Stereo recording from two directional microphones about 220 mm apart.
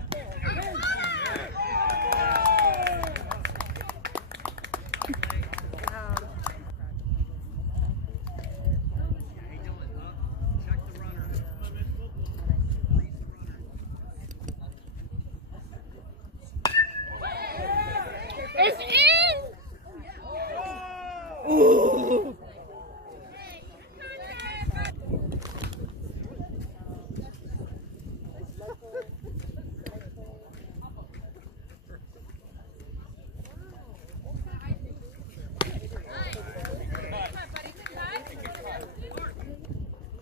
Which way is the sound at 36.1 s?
55° left (ahead or behind).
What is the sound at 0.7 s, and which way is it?
Run, 55° left (ahead or behind).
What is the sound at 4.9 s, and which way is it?
Run, 55° right (ahead or behind).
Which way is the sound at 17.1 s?
45° right (ahead or behind).